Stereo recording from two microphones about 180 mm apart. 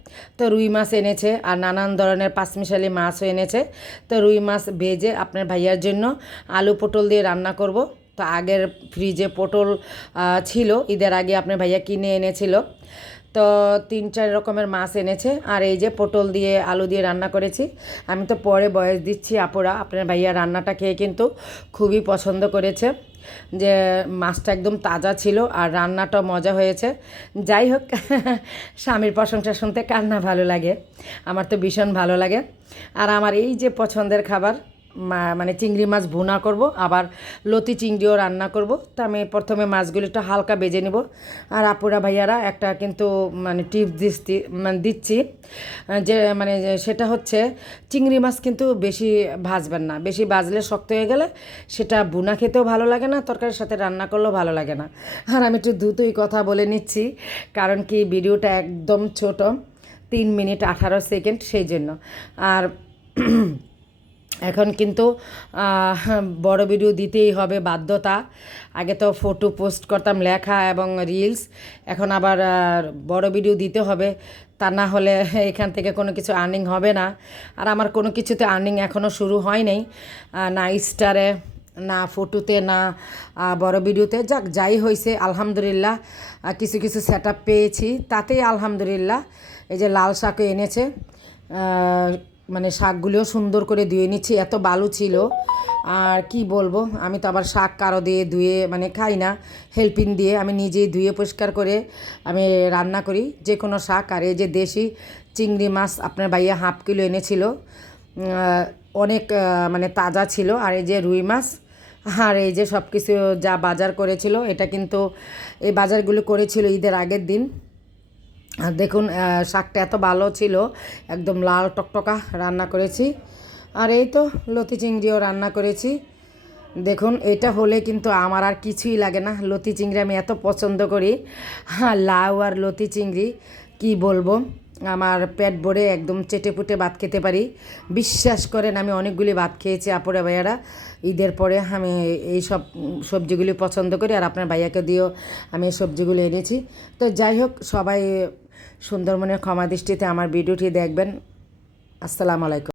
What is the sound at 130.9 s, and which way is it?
A woman's voice, 10° left (ahead or behind).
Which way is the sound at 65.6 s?
10° left (ahead or behind).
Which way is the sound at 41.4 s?
20° left (ahead or behind).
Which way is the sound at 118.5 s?
20° left (ahead or behind).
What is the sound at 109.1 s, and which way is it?
A woman's voice, 20° left (ahead or behind).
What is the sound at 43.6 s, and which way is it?
Speech, 5° left (ahead or behind).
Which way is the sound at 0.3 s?
Centre (ahead or behind).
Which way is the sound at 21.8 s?
5° left (ahead or behind).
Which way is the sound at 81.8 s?
15° left (ahead or behind).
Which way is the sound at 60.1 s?
10° left (ahead or behind).